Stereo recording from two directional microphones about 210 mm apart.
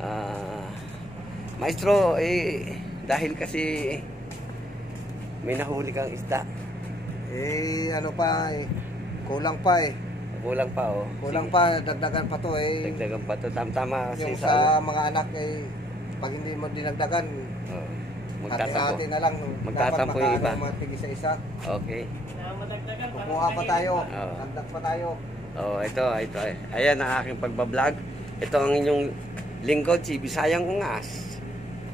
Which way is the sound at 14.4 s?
25° left (ahead or behind).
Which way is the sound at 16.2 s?
20° left (ahead or behind).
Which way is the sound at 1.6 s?
Centre (ahead or behind).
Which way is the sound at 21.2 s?
25° left (ahead or behind).